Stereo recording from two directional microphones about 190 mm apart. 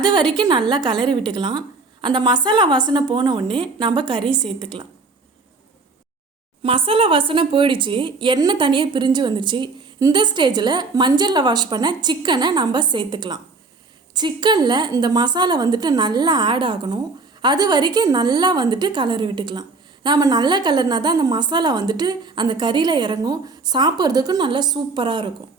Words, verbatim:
அது வரைக்கும் நல்லா கலரி விட்டுக்கலாம். அந்த மசாலா வாசனை போன உடனே நம்ம கறி சேர்த்துக்கலாம். மசாலா வாசனை போயிடுச்சு, எண்ணெய் தனியாக பிரிஞ்சு வந்துடுச்சு. இந்த ஸ்டேஜில் மஞ்சளில் வாஷ் பண்ண சிக்கனை நம்ம சேர்த்துக்கலாம். சிக்கனில் இந்த மசாலா வந்துட்டு நல்லா ஆட் ஆகணும். அது வரைக்கும் நல்லா வந்துட்டு கலரி விட்டுக்கலாம். நாம் நல்லா கலர்னா தான் அந்த மசாலா வந்துட்டு அந்த கறியில் இறங்கும், சாப்பிட்றதுக்கும் நல்லா சூப்பராக இருக்கும்.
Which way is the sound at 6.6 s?
30° right (ahead or behind).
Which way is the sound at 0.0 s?
25° right (ahead or behind).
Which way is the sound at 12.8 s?
25° right (ahead or behind).